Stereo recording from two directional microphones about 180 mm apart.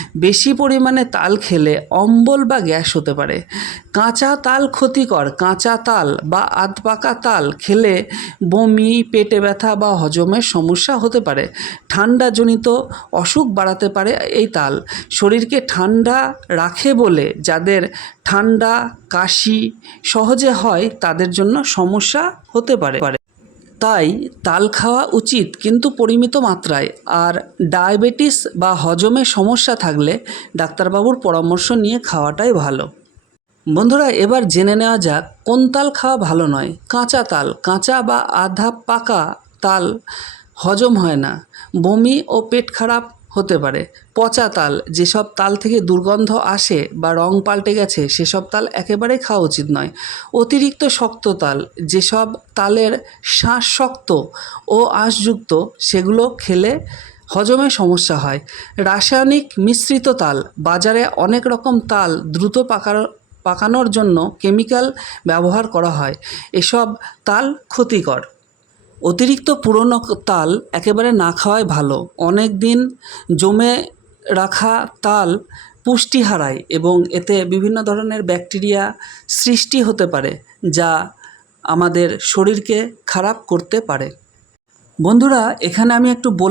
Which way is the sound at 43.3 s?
40° right (ahead or behind).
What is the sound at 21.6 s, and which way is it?
Speech, 35° right (ahead or behind).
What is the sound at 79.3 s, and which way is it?
Speech, 40° right (ahead or behind).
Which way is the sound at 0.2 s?
45° right (ahead or behind).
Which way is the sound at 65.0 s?
45° right (ahead or behind).